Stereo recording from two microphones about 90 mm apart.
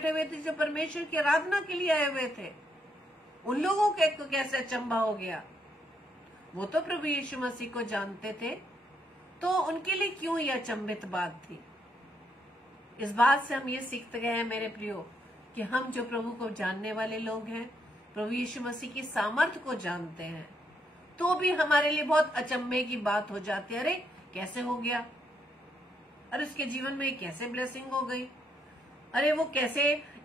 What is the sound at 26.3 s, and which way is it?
A woman's voice, 15° left (ahead or behind).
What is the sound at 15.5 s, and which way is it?
A woman's voice, 20° left (ahead or behind).